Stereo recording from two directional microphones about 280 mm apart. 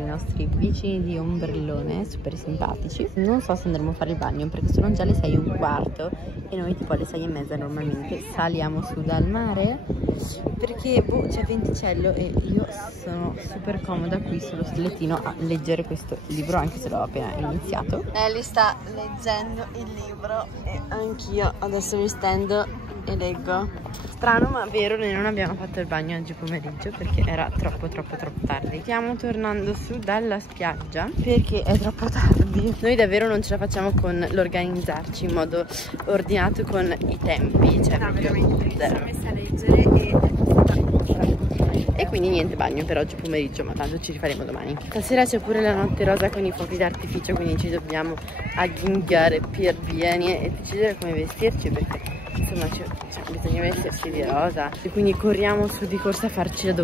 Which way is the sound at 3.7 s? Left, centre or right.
Centre.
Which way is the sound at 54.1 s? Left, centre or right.
Centre.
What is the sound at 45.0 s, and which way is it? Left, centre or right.
Speech, centre.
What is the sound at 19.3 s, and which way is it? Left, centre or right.
Speech, centre.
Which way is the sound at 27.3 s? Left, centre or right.
Centre.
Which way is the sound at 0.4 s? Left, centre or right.
Centre.